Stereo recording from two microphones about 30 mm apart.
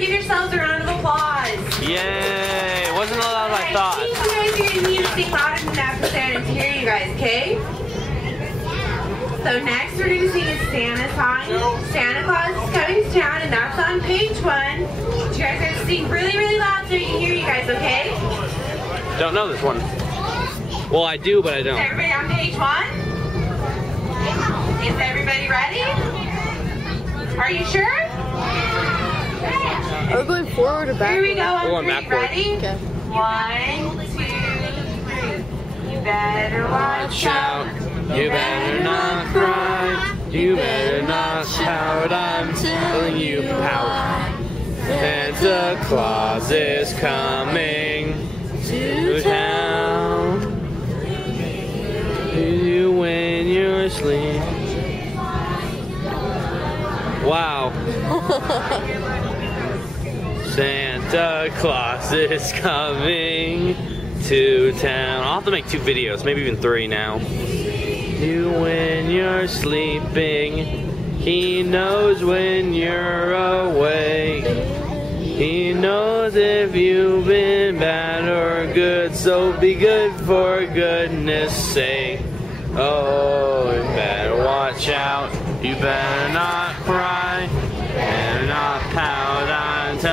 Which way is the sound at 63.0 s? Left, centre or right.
Centre.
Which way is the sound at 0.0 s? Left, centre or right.
Centre.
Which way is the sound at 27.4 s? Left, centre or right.
Centre.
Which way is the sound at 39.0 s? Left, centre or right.
Centre.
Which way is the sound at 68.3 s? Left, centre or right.
Centre.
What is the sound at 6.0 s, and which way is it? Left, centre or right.
Music, centre.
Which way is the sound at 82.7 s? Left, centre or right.
Left.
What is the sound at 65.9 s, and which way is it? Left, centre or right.
Speech, centre.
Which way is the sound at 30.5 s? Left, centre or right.
Centre.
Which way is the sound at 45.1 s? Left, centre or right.
Centre.